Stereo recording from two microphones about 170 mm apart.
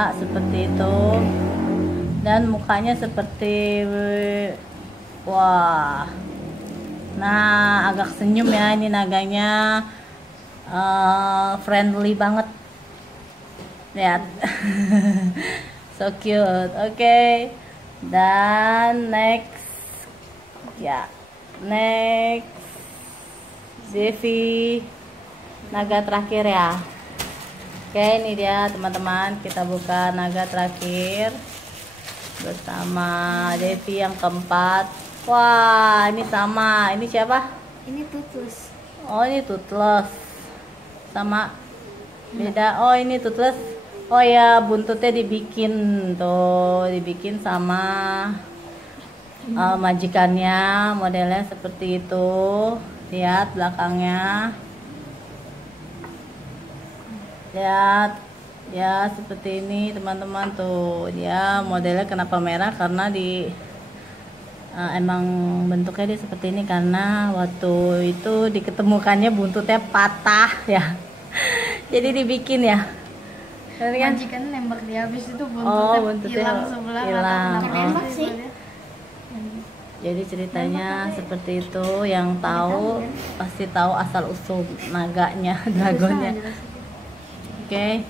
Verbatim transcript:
Seperti itu. Dan mukanya seperti wah. Nah, agak senyum ya ini naganya. Uh, friendly banget. Lihat. So cute. Oke. Okay. Dan next. Ya. Next. Zefi. Naga terakhir ya. Oke, ini dia teman-teman, kita buka naga terakhir bersama Devi yang keempat. Wah, ini sama. Ini siapa? Ini Toothless. Oh, ini Toothless. Sama beda. Oh, ini Toothless. Oh ya, buntutnya dibikin tuh, dibikin sama uh, majikannya, modelnya seperti itu. Lihat belakangnya. Lihat ya, seperti ini teman-teman tuh. Dia modelnya kenapa merah, karena di uh, emang bentuknya dia seperti ini karena waktu itu diketemukannya buntutnya patah ya. Jadi dibikin ya. Majikan nembak dia, habis itu buntutnya, oh, buntutnya hilang sebelah. Hilang. Nembak sih. Jadi ceritanya seperti itu. Yang tahu pasti tahu asal usul naganya, dragonnya. Oke. Okay.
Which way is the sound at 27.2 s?
45° right (ahead or behind).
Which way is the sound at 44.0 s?
5° right (ahead or behind).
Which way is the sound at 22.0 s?
5° right (ahead or behind).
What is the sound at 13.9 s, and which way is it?
A woman's voice, 5° right (ahead or behind).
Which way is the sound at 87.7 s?
5° right (ahead or behind).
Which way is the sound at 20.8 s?
10° right (ahead or behind).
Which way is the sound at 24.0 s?
10° right (ahead or behind).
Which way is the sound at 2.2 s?
5° right (ahead or behind).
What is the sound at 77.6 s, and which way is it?
A woman's voice, 35° right (ahead or behind).